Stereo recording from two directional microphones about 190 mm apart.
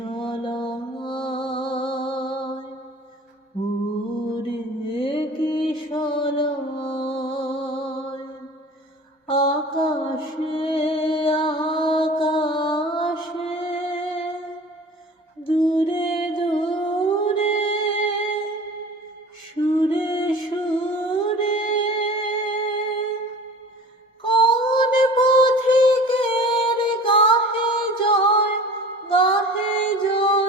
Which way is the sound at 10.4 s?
30° left (ahead or behind).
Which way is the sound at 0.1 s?
25° left (ahead or behind).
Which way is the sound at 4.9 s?
25° left (ahead or behind).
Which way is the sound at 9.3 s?
25° left (ahead or behind).